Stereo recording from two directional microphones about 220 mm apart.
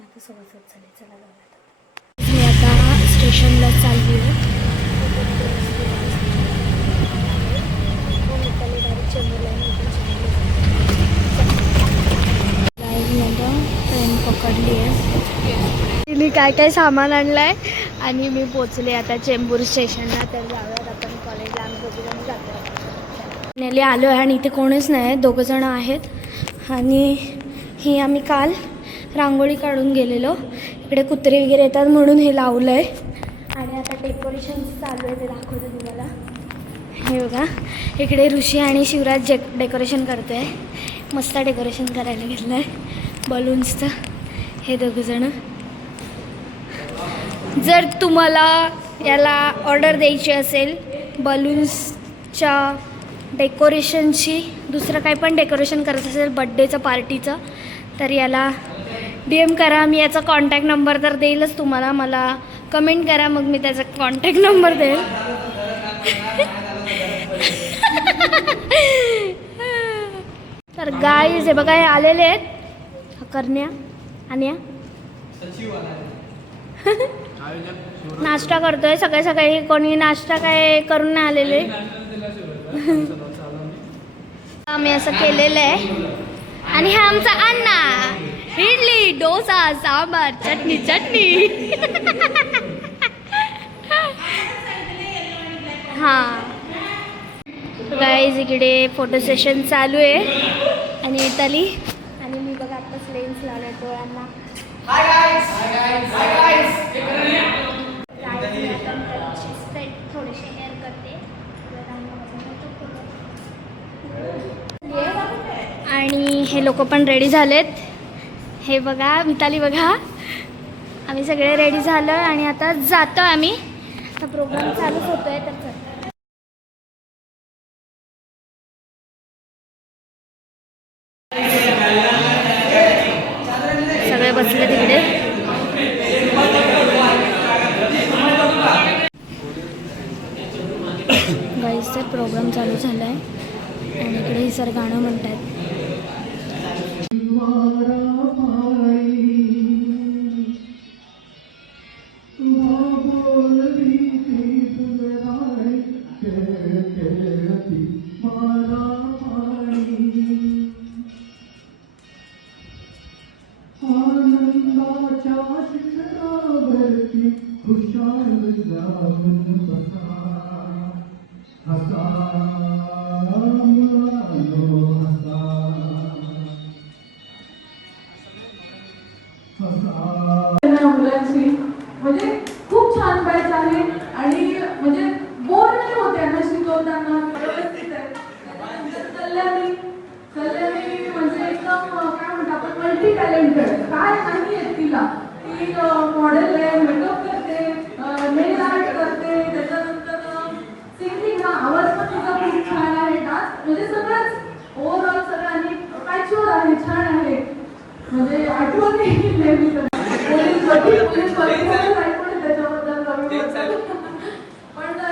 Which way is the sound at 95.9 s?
Centre (ahead or behind).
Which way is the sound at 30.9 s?
10° right (ahead or behind).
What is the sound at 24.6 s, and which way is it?
A woman's voice, 10° right (ahead or behind).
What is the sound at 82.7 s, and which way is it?
A woman's voice, centre (ahead or behind).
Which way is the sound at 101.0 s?
20° right (ahead or behind).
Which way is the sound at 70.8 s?
Centre (ahead or behind).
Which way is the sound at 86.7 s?
5° right (ahead or behind).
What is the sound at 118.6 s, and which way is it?
A woman's voice, 5° left (ahead or behind).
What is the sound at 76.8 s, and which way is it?
A woman's voice, 10° left (ahead or behind).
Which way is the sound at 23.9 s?
5° left (ahead or behind).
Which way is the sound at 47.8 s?
5° right (ahead or behind).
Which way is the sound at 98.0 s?
Centre (ahead or behind).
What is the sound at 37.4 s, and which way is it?
A woman's voice, 5° left (ahead or behind).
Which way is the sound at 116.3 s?
Centre (ahead or behind).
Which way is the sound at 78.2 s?
Centre (ahead or behind).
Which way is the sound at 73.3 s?
5° left (ahead or behind).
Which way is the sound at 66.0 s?
5° left (ahead or behind).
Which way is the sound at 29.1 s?
Centre (ahead or behind).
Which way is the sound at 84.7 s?
5° left (ahead or behind).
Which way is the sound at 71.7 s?
10° right (ahead or behind).